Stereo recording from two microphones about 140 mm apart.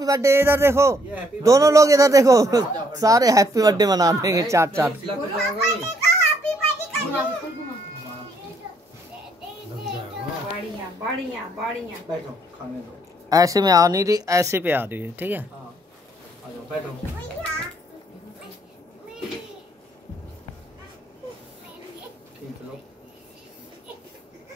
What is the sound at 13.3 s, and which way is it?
Speech, 25° right (ahead or behind).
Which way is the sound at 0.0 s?
20° right (ahead or behind).